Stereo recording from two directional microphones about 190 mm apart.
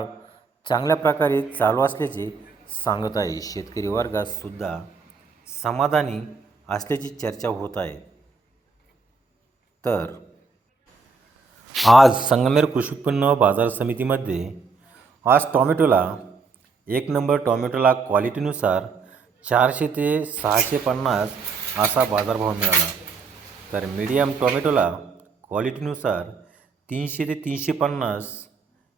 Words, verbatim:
चांगल्या प्रकारे चालू असल्याचे सांगत आहे. शेतकरी वर्गात सुद्धा समाधानी असल्याची चर्चा होत आहे. तर आज संगमनेर कृषी उत्पन्न बाजार समितीमध्ये आज टॉमॅटोला एक नंबर टॉमॅटोला क्वालिटीनुसार चारशे ते सहाशे पन्नास असा बाजारभाव मिळाला. तर मीडियम टॉमॅटोला क्वालिटीनुसार तीनशे ते तीनशे पन्नास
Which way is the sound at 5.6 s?
Centre (ahead or behind).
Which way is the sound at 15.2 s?
10° right (ahead or behind).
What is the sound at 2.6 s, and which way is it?
Speech, 20° left (ahead or behind).